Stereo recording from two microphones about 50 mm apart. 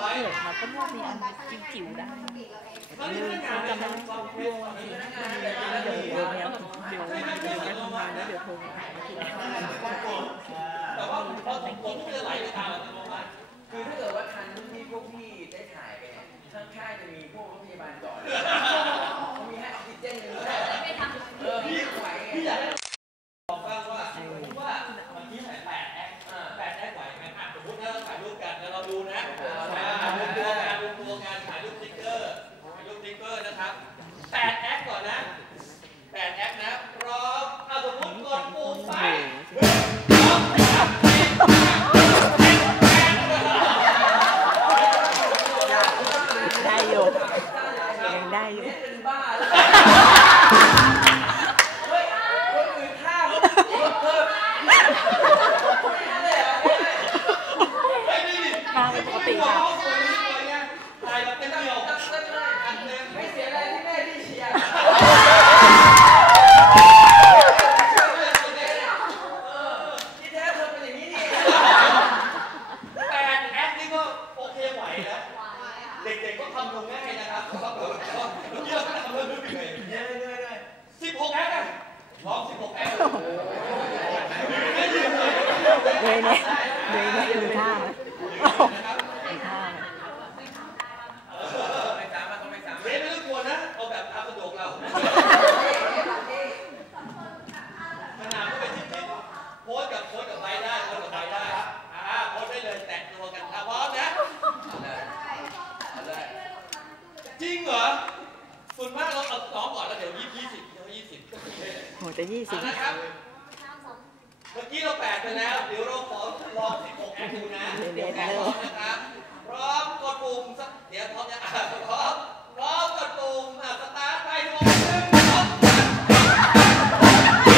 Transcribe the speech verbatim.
เปิดมาก็ว่ามีอันจิ๋วๆได้เขาจำได้ว่าเขาพูดว่าเดี๋ยวเดี๋ยวเนี้ยเดี๋ยวเดี๋ยวไปทำงานแล้วเดี๋ยวโทรมาแต่ว่าพอผมผมจะไหลไปตามอัตโนมัติคือถ้าเกิดว่าทันที่พวกพี่ได้ถ่ายไปเนี่ยข้างๆจะมีพวกรถพยาบาลจอดเขามีให้ออกซิเจนเลยไม่ทำเออพี่ไหวพี่อยากบอกบ้างว่าสมมติว่าวันนี้ถ่ายแปดแอคแปดแอคไหวไหมอ่ะสมมติถ้าเราถ่ายรูปกันแล้วเราดูนะถ่ายรูปตัวกันรูปตัวกันถ่ายรูปสติ๊กเกอร์ถ่ายรูปสติ๊กเกอร์นะครับแปดแอคก่อนนะแปดแอคนะพร้อมเอาสมมติกดปุ่มไปได้อยู่ยังได้อยู่เป็นบ้าเลยเฮ้ยคนอื่นท่าเพิ่มเพิ่มมาปกติค่ะตายแบบเต็มเดียวไม่เสียอะไรที่แม่ที่เชียร์ที่แท้เธอเป็นอย่างนี้นี่แปดแอคนี่ก็โอเคไหวนะเด็กๆก็ทำดูง่ายนะครับครับผมเยอะทำแล้วดูเหนื่อยเยอะเลยเลยสิบหกแอคอ่ะลองสิบหกแอคเลยเนี่ยเลยเนี่ยดูท่าไหมดูท่าไหมไม่สามารถต้องไม่สามารถไม่ต้องกลัวนะเอาแบบตามสะดวกเราขนาดก็เป็นที่โพสกับโพสกับใบได้โพสกับใบได้อ่าโพสได้เลยแตะตัวกันพร้อมนะจริงเหรอส่วนมากเราเอาซ้อมก่อนแล้วเดี๋ยวยี่ยี่สิบเดี๋ยวยี่สิบโหจะยี่สิบนะครับเมื่อกี้เราแปดไปแล้วเดี๋ยวเราขอลองสิบหกแอคดูนะเดี๋ยวแปดพร้อมนะครับพร้อมกดปุ่มสักเดี๋ยวพร้อมนะพร้อมพร้อมกดปุ่มสตาร์ทไปทุกคนหนึ่งสอง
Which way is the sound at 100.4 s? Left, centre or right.
Centre.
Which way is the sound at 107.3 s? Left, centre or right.
Centre.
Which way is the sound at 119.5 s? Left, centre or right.
Centre.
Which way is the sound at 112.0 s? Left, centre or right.
Right.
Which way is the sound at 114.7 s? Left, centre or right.
Centre.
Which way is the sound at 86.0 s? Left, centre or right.
Right.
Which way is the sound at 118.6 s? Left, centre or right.
Centre.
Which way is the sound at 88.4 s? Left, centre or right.
Right.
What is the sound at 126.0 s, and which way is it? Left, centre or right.
Music, centre.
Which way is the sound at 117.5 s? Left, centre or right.
Centre.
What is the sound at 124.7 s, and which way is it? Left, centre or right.
Music, centre.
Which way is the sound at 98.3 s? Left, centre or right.
Centre.